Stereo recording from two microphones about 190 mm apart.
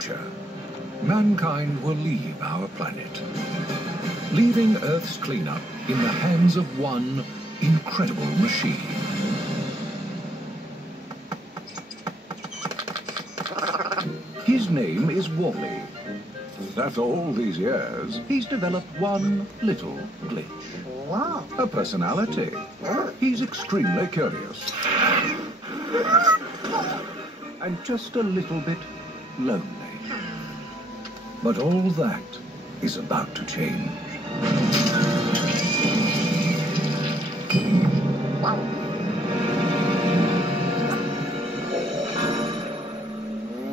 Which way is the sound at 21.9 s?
20° right (ahead or behind).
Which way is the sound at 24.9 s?
20° right (ahead or behind).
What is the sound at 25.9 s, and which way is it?
Speech, 20° right (ahead or behind).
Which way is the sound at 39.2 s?
25° right (ahead or behind).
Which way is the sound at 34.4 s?
20° right (ahead or behind).